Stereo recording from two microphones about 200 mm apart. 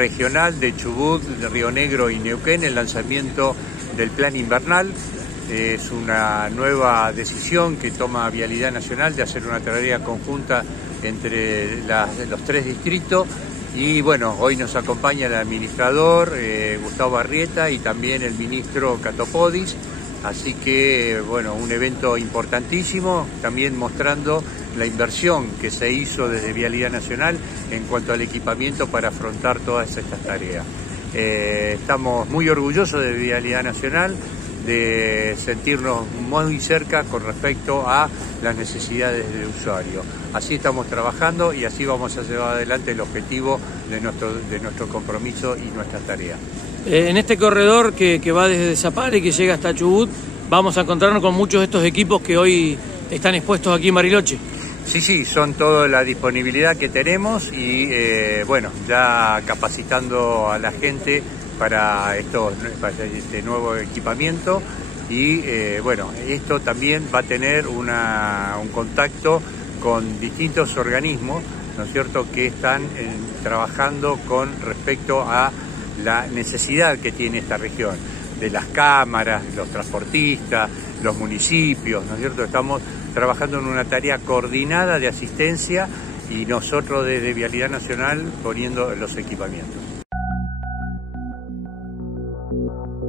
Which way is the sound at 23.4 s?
15° right (ahead or behind).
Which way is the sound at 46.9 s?
5° right (ahead or behind).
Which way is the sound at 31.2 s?
10° right (ahead or behind).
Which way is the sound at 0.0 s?
15° right (ahead or behind).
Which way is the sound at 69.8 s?
10° right (ahead or behind).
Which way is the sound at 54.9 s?
15° right (ahead or behind).